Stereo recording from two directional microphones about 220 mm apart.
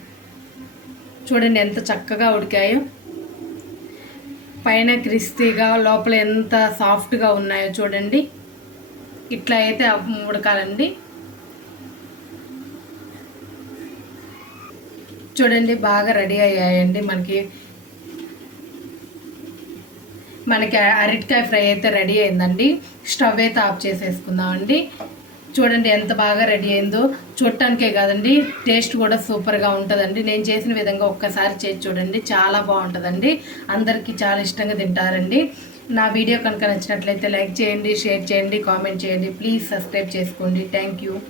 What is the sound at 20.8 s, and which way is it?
Speech, 40° left (ahead or behind).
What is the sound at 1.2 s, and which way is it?
A woman's voice, 45° left (ahead or behind).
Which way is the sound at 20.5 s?
35° left (ahead or behind).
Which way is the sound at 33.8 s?
45° left (ahead or behind).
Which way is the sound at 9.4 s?
45° left (ahead or behind).